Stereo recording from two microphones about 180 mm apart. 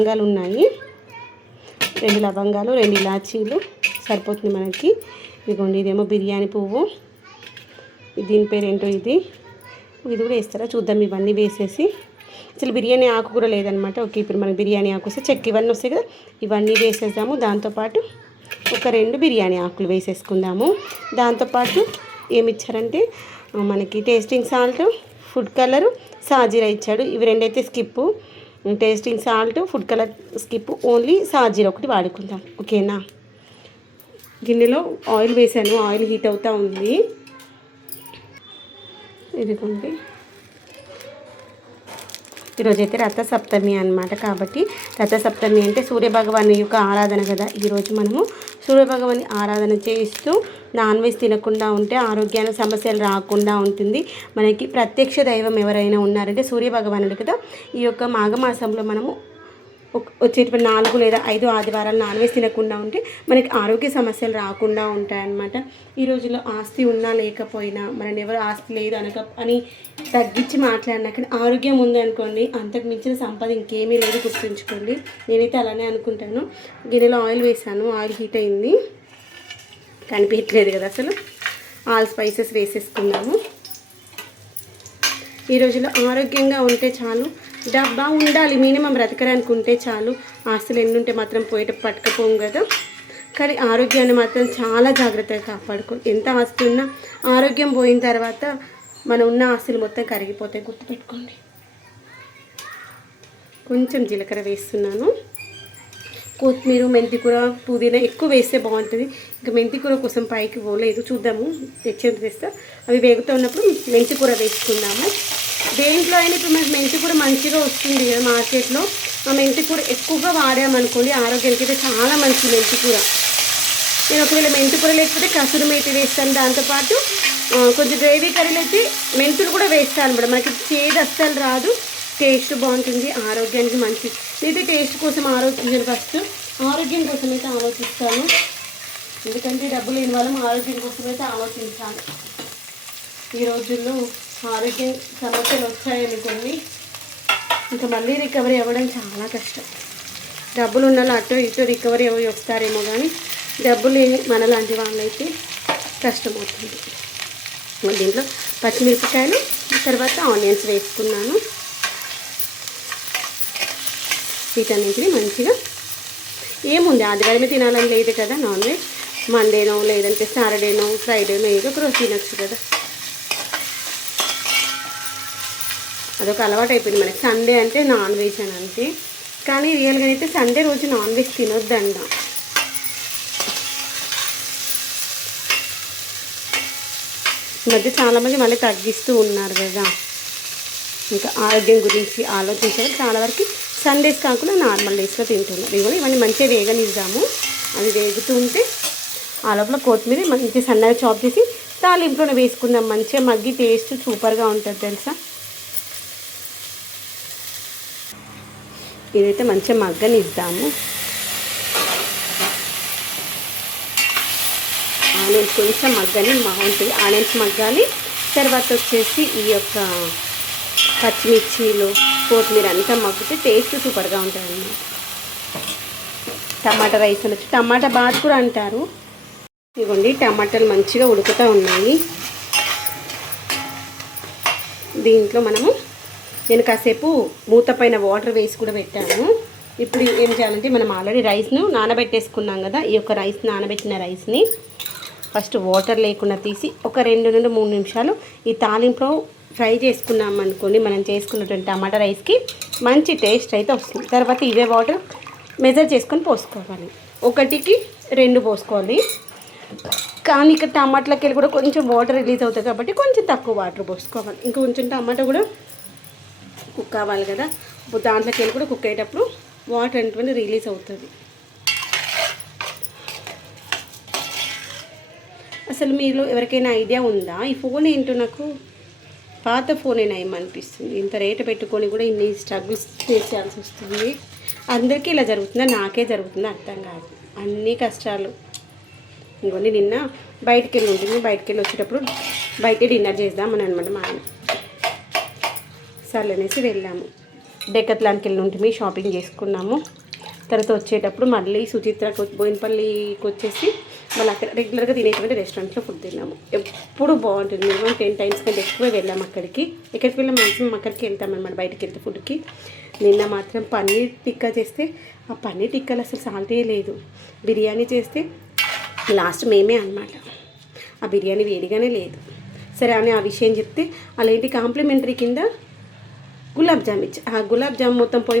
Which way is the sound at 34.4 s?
5° left (ahead or behind).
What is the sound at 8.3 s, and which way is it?
Speech, 5° right (ahead or behind).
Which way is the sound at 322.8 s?
15° left (ahead or behind).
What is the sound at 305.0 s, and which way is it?
Cutlery, 10° left (ahead or behind).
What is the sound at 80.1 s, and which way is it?
Speech, 15° left (ahead or behind).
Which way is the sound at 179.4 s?
15° left (ahead or behind).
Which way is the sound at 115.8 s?
15° left (ahead or behind).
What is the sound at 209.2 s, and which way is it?
Stir, 5° left (ahead or behind).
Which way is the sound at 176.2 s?
10° left (ahead or behind).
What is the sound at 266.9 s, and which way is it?
A woman's voice, 15° left (ahead or behind).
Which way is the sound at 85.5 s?
15° left (ahead or behind).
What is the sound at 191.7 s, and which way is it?
Stir, 15° left (ahead or behind).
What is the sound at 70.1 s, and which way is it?
Speech, 20° left (ahead or behind).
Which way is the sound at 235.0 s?
15° left (ahead or behind).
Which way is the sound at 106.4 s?
20° left (ahead or behind).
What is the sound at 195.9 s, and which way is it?
Stir, 15° left (ahead or behind).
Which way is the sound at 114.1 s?
Centre (ahead or behind).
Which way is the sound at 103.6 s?
15° left (ahead or behind).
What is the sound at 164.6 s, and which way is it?
Speech, 15° left (ahead or behind).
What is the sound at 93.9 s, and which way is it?
Speech, 15° left (ahead or behind).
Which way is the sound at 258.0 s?
10° left (ahead or behind).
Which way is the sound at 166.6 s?
15° left (ahead or behind).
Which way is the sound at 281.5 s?
5° left (ahead or behind).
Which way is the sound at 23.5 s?
Centre (ahead or behind).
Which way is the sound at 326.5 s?
15° left (ahead or behind).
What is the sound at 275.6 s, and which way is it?
A woman's voice, 10° left (ahead or behind).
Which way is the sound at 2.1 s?
Centre (ahead or behind).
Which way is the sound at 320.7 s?
10° left (ahead or behind).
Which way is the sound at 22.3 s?
Centre (ahead or behind).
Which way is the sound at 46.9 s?
5° left (ahead or behind).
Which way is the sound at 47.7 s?
10° right (ahead or behind).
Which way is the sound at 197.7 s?
20° left (ahead or behind).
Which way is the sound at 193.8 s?
15° left (ahead or behind).